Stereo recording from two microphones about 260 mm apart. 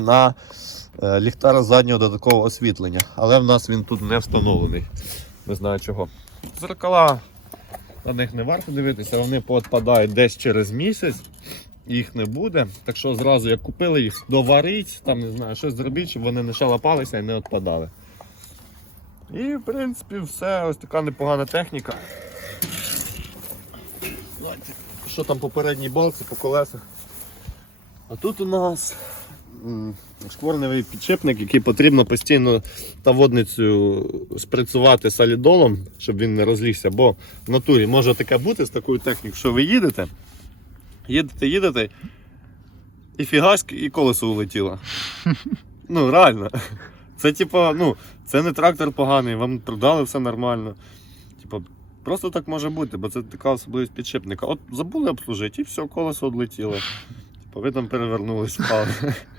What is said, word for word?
на ліхтар заднього додаткового освітлення, але в нас він тут не встановлений. Не знаю чого. Зеркала, на них не варто дивитися, вони поотпадають десь через місяць, їх не буде. Так що зразу, як купили їх, доваріть, там не знаю, щось зробіть, щоб вони не шалапалися і не відпадали. І в принципі все, ось така непогана техніка. Що там по передній балці, по колесах. А тут у нас шкворневий підшипник, який потрібно постійно таводницю спрацювати солідолом, щоб він не розлігся, бо в натурі може таке бути з такою технікою, що ви їдете, їдете, їдете, і фігашки, і колесо улетіло. Ну реально. Це типа, ну, це не трактор поганий, вам продали все нормально. Типа, просто так може бути, бо це така особливість підшипника. От забули обслужити і все, колесо відлетіло. Типа, ви там перевернулись, впали.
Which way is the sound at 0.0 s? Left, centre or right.
Centre.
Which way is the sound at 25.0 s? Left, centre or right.
Left.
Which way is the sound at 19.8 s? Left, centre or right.
Centre.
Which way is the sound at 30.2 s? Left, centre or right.
Centre.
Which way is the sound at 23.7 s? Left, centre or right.
Left.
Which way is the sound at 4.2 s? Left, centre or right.
Left.